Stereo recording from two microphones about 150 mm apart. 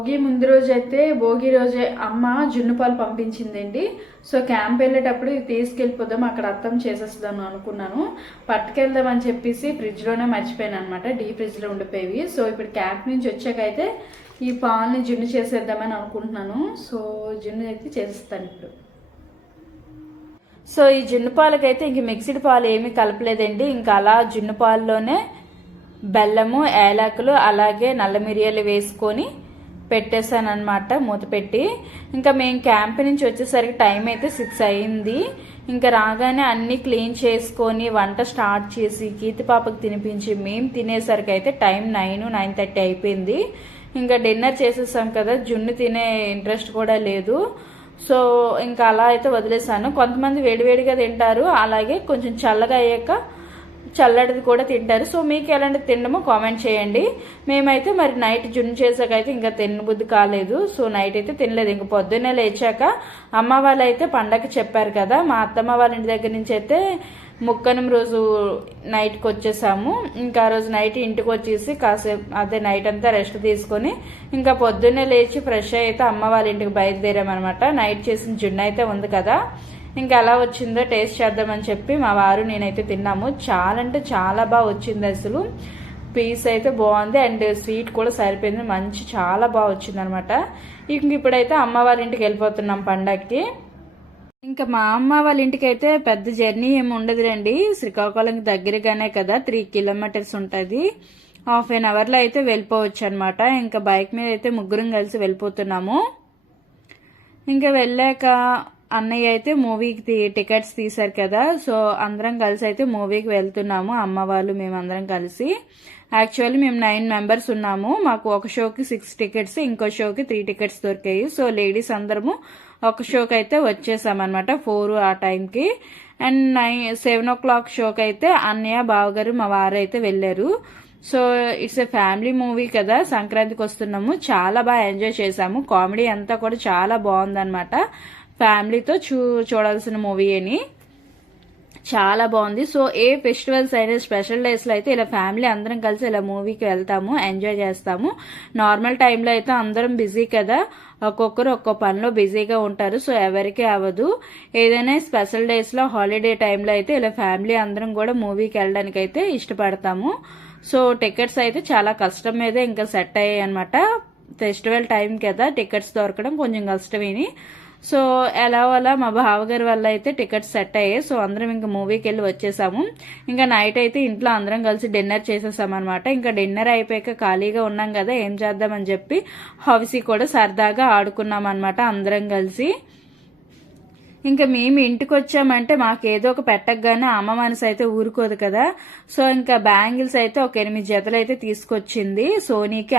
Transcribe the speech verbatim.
భోగి ముందు రోజు అయితే భోగి రోజే అమ్మ జున్ను పాలు పంపించిందండి. సో క్యాంప్ వెళ్ళేటప్పుడు ఇది తీసుకెళ్ళిపోదాం, అక్కడ అర్థం చేసేస్తాను అనుకున్నాను. పట్టుకెళ్దామని చెప్పేసి ఫ్రిడ్జ్లోనే మర్చిపోయాను అనమాట, డీప్ ఫ్రిడ్జ్లో ఉండిపోయేవి. సో ఇప్పుడు క్యాంప్ నుంచి వచ్చాకైతే ఈ పాలని జున్ను చేసేద్దామని అనుకుంటున్నాను. సో జున్ను అయితే చేసేస్తాను ఇప్పుడు. సో ఈ జున్ను పాలకైతే ఇంక మిక్స్డ్ పాలు ఏమీ కలపలేదండి. ఇంకా అలా జున్ను పాలలోనే బెల్లము, ఏలకులు అలాగే నల్ల మిరియాలు వేసుకొని పెట్టేశాను అనమాట మూత పెట్టి. ఇంకా మేము క్యాంప్ నుంచి వచ్చేసరికి టైం అయితే సిక్స్ అయింది. ఇంకా రాగానే అన్నీ క్లీన్ చేసుకొని వంట స్టార్ట్ చేసి కీర్తి పాపకు తినిపించి మేము తినేసరికి అయితే టైం నైన్ నైన్ థర్టీ అయిపోయింది. ఇంకా డిన్నర్ చేసేసాం కదా, జున్ను తినే ఇంట్రెస్ట్ కూడా లేదు. సో ఇంకా అలా అయితే వదిలేసాను. కొంతమంది వేడివేడిగా తింటారు, అలాగే కొంచెం చల్లగా అయ్యాక చల్లటిది కూడా తింటారు. సో మీకు ఎలాంటి తినడమో కామెంట్ చేయండి. మేమైతే మరి నైట్ జున్ను చేసాకైతే ఇంకా తినబుద్ధి కాలేదు. సో నైట్ అయితే తినలేదు. ఇంక పొద్దున్నే లేచాక అమ్మ వాళ్ళు అయితే పండగ చెప్పారు కదా, మా అత్తమ్మ వాళ్ళ ఇంటి దగ్గర నుంచి అయితే ముక్కనం రోజు నైట్కి వచ్చేసాము. ఇంకా ఆ రోజు నైట్ ఇంటికి వచ్చేసి కాసేపు అదే నైట్ అంతా రెస్ట్ తీసుకొని ఇంకా పొద్దున్నే లేచి ఫ్రెష్ అయితే అమ్మ వాళ్ళ ఇంటికి బయలుదేరామన్నమాట. నైట్ చేసిన జున్ను అయితే ఉంది కదా, ఇంకా ఎలా వచ్చిందో టేస్ట్ చేద్దామని చెప్పి మా వారు నేనైతే తిన్నాము. చాలా అంటే చాలా బాగా వచ్చింది, అసలు పీస్ అయితే బాగుంది అండ్ స్వీట్ కూడా సరిపోయింది, మంచి చాలా బాగా వచ్చింది అనమాట. ఇంక ఇప్పుడైతే అమ్మ వాళ్ళ ఇంటికి వెళ్ళిపోతున్నాం పండగకి. ఇంకా మా అమ్మ వాళ్ళ ఇంటికి అయితే పెద్ద జర్నీ ఏమి ఉండదులేండి, శ్రీకాకుళంకి దగ్గరగానే కదా, త్రీ కిలోమీటర్స్ ఉంటుంది. హాఫ్ ఎన్ అవర్లో అయితే వెళ్ళిపోవచ్చు అనమాట. ఇంకా బైక్ మీద అయితే ముగ్గురం కలిసి వెళ్ళిపోతున్నాము. ఇంకా వెళ్ళాక అన్నయ్య అయితే మూవీకి టికెట్స్ తీశారు కదా, సో అందరం కలిసి అయితే మూవీకి వెళ్తున్నాము. అమ్మ వాళ్ళు మేమందరం కలిసి. యాక్చువల్లీ మేము నైన్ మెంబర్స్ ఉన్నాము. మాకు ఒక షోకి సిక్స్ టికెట్స్, ఇంకో షోకి త్రీ టికెట్స్ దొరికాయి. సో లేడీస్ అందరము ఒక షోకి అయితే వచ్చేసామన్నమాట ఫోర్ ఆ టైంకి. And nine seven oh clock షోకి అయితే అన్నయ్య బావగారు మా వారు అయితే వెళ్ళారు. So it's a family movie కదా, సంక్రాంతికి వస్తున్నాము. చాలా బాగా ఎంజాయ్ చేసాము. కామెడీ అంతా కూడా చాలా బాగుందన్నమాట. ఫ్యామిలీతో చూ చూడాల్సిన మూవీ అని చాలా బాగుంది. సో ఏ ఫెస్టివల్స్ అయినా స్పెషల్ డేస్లో అయితే ఇలా ఫ్యామిలీ అందరం కలిసి ఇలా మూవీకి వెళ్తాము, ఎంజాయ్ చేస్తాము. నార్మల్ టైంలో అయితే అందరం బిజీ కదా, ఒక్కొక్కరు ఒక్కో పనిలో బిజీగా ఉంటారు. సో ఎవరికి అవ్వదు. ఏదైనా స్పెషల్ డేస్లో హాలిడే టైంలో అయితే ఇలా ఫ్యామిలీ అందరం కూడా మూవీకి వెళ్ళడానికి అయితే ఇష్టపడతాము. సో టికెట్స్ అయితే చాలా కష్టం మీద ఇంకా సెట్ అయ్యాయి అనమాట. ఫెస్టివల్ టైం కదా, టికెట్స్ దొరకడం కొంచెం కష్టమేని. సో ఎలా అలా మా బావగారి వల్ల అయితే టికెట్స్ సెట్ అయ్యాయి. సో అందరం ఇంకా మూవీకి వెళ్ళి వచ్చేసాము. ఇంకా నైట్ అయితే ఇంట్లో అందరం కలిసి డిన్నర్ చేసేసాం అనమాట. ఇంకా డిన్నర్ అయిపోయాక ఖాళీగా ఉన్నాం కదా, ఏం చేద్దామని చెప్పి హౌసీ కూడా సరదాగా ఆడుకున్నాం అనమాట అందరం కలిసి. ఇంకా మేము ఇంటికి వచ్చామంటే మాకు ఏదో ఒక పెట్టగానే అమ్మ మనసు అయితే ఊరుకోదు కదా. సో ఇంకా బ్యాంగిల్స్ అయితే ఒక ఎనిమిది జతలు అయితే తీసుకొచ్చింది సోనీకి.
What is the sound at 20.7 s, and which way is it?
A woman's voice, 15° right (ahead or behind).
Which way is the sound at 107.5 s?
15° right (ahead or behind).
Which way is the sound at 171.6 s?
5° right (ahead or behind).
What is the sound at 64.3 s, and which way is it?
A woman's voice, 10° right (ahead or behind).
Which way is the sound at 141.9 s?
10° right (ahead or behind).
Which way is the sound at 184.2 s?
15° right (ahead or behind).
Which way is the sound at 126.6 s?
10° right (ahead or behind).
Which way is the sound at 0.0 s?
5° right (ahead or behind).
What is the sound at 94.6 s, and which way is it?
A woman's voice, 20° right (ahead or behind).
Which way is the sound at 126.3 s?
Centre (ahead or behind).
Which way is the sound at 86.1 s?
10° right (ahead or behind).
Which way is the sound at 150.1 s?
10° right (ahead or behind).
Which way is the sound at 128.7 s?
10° right (ahead or behind).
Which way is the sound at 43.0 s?
10° right (ahead or behind).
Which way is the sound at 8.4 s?
Centre (ahead or behind).